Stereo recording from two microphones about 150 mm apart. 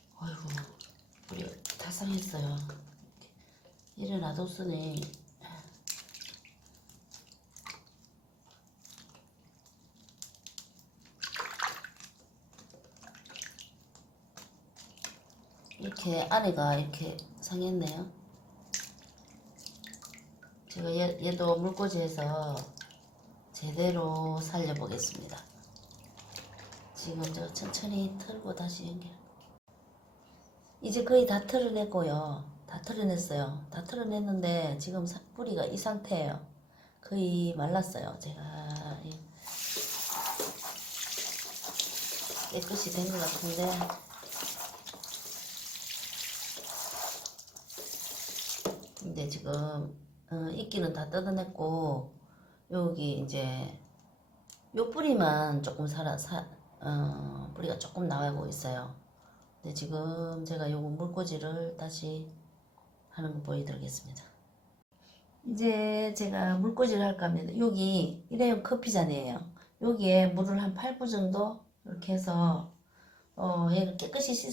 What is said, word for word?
어이구, 우리 탈상했어요. 일어나뒀으니 이렇게 아래가 이렇게 상했네요. 제가 얘, 얘도 물꽂이해서 제대로 살려보겠습니다. 지금 저 천천히 털고 다시 연결. 이제 거의 다 털어냈고요. 다 털어냈어요. 다 털어냈는데 지금 뿌리가 이 상태예요. 거의 말랐어요. 제가 깨끗이 된 것 같은데 근데 지금 어, 이끼는 다 뜯어냈고 여기 이제 요 뿌리만 조금 살아 사, 어, 뿌리가 조금 나가고 있어요. 근데 지금 제가 요거 물꽂이를 다시 하는 거 보여드리겠습니다. 이제 제가 물꽂이를 할까 합니다. 여기 일회용 커피잔이에요. 여기에 물을 한 팔 부 정도 이렇게 해서 어, 얘를 깨끗이 씻어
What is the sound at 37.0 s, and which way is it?
Whispering, 25° right (ahead or behind).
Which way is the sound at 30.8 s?
30° right (ahead or behind).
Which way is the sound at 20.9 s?
25° left (ahead or behind).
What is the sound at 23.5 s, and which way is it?
Speech, 25° left (ahead or behind).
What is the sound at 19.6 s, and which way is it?
Drip, centre (ahead or behind).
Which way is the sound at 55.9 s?
30° right (ahead or behind).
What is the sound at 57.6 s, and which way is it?
Speech, 30° right (ahead or behind).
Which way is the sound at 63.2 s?
30° right (ahead or behind).